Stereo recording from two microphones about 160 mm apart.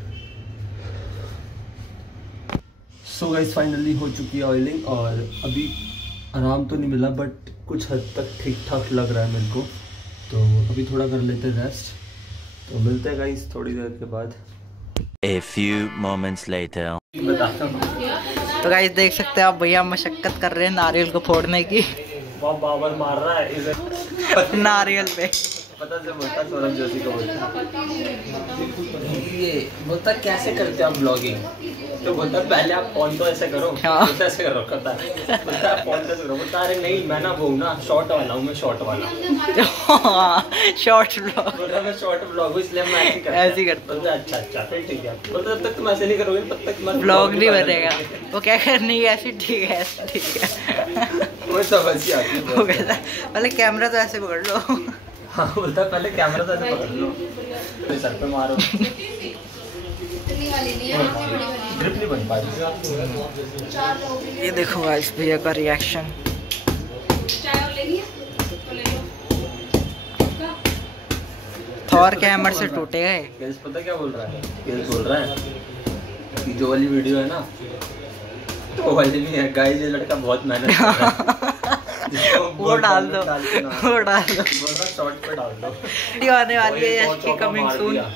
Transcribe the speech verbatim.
So guys finally हो चुकी है ऑयलिंग और अभी आराम तो नहीं मिला बट कुछ हद तक ठीक ठाक लग रहा है मेरे को। तो अभी थोड़ा कर लेते हैं रेस्ट, तो मिलते हैं गाइस थोड़ी देर के बाद। A few moments later. बताता हूँ। तो गाइस देख सकते हैं आप भैया मशक्कत कर रहे हैं नारियल को फोड़ने की। वो बाबर मार रहा है इधर नारियल पे। पता से बोलता सौरभ जोशी को बोलता ये बोलता कैसे करते हो आप ब्लॉगिंग, तो बोलता पहले आप फोन तो ऐसे करो। हाँ। तो ऐसे करो करता है बोलता फोन तो करो, बोलता अरे नहीं मैं ना वो ना शॉर्ट वाला हूँ, मैं शॉर्ट वाला शॉर्ट ब्लॉग बोल रहा मैं शॉर्ट ब्लॉग हूँ इसलिए मैं ऐसे ही करता हूँ। अच्छा अच्छा फिर ठीक है, बोलता जब तक तुम ऐसे नहीं करोगे तब तक ब्लॉग नहीं बनेगा। वो क्या करनी है ऐसे, ठीक है ठीक है वो समझ ही आती है। वो कहता पहले कैमरा तो ऐसे पकड़ लो। हाँ बोलता पहले कैमरा तो ऐसे पकड़ लो, सर पे मारो ग्रिप नहीं बन पाई। ये देखो गाइस भैया का रिएक्शन। थॉर के हैमर से टूटे गए। गाइस पता क्या बोल रहा है, ये बोल रहा है कि जो वाली वीडियो है ना तो वो वाली नहीं है गाइस, ये लड़का बहुत मेहनत कर रहा है वो डाल दो वो डाल दो शॉर्ट पे डाल दो। वीडियो आने वाली है यश की कमिंग सून।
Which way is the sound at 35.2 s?
30° left (ahead or behind).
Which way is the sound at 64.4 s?
15° left (ahead or behind).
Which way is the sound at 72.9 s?
25° left (ahead or behind).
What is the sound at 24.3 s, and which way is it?
Speech, 10° left (ahead or behind).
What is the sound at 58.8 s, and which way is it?
Speech, 35° left (ahead or behind).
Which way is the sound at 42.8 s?
30° left (ahead or behind).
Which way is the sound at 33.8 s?
30° left (ahead or behind).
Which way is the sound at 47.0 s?
25° left (ahead or behind).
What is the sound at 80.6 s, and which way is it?
Speech, 20° left (ahead or behind).